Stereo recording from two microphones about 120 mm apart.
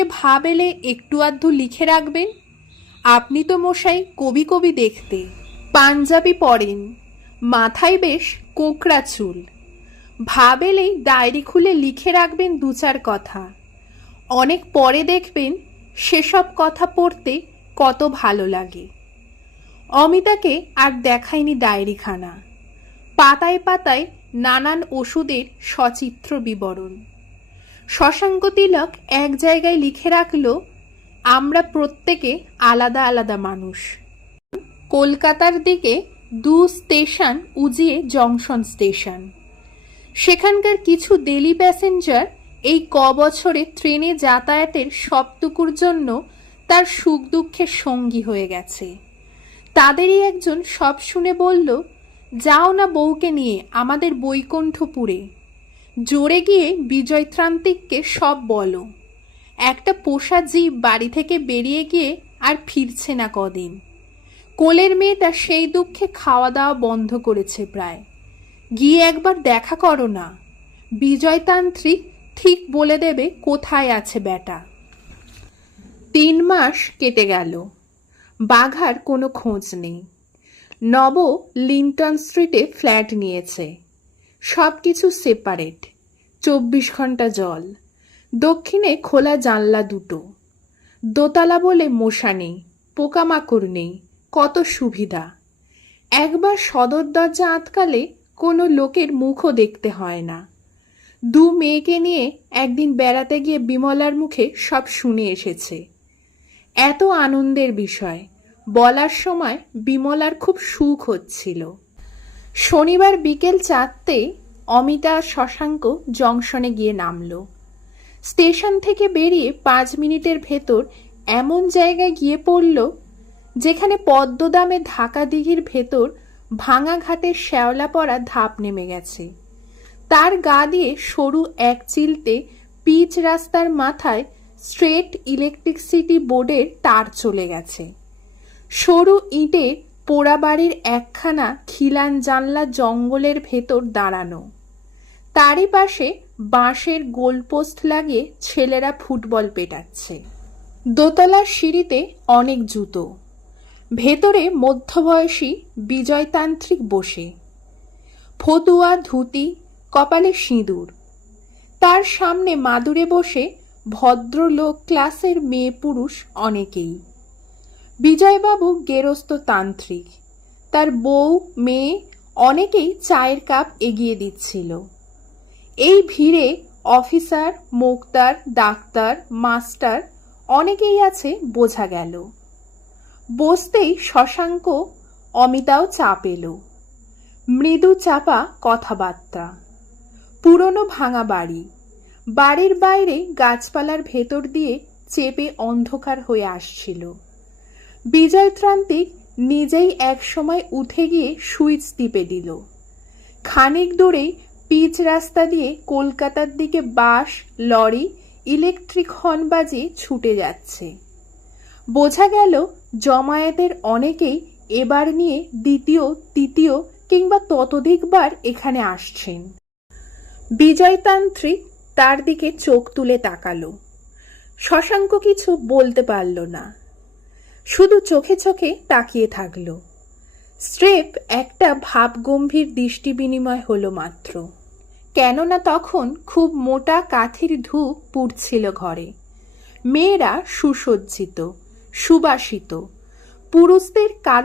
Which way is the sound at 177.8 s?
20° left (ahead or behind).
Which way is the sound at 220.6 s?
20° left (ahead or behind).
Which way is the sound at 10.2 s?
30° left (ahead or behind).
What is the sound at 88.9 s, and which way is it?
A woman's voice, 25° left (ahead or behind).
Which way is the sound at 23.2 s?
30° left (ahead or behind).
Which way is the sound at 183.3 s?
20° left (ahead or behind).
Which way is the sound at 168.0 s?
35° left (ahead or behind).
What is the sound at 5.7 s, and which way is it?
A woman's voice, 30° left (ahead or behind).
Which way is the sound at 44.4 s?
35° left (ahead or behind).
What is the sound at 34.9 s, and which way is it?
Speech, 30° left (ahead or behind).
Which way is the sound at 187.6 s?
25° left (ahead or behind).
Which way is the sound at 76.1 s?
30° left (ahead or behind).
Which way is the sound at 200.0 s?
25° left (ahead or behind).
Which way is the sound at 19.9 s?
25° left (ahead or behind).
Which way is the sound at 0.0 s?
40° left (ahead or behind).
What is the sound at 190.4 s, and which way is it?
A woman's voice, 20° left (ahead or behind).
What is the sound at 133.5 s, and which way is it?
A woman's voice, 25° left (ahead or behind).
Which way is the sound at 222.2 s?
20° left (ahead or behind).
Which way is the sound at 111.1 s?
30° left (ahead or behind).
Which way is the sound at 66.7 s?
30° left (ahead or behind).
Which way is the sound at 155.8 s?
30° left (ahead or behind).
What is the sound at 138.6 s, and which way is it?
A woman's voice, 25° left (ahead or behind).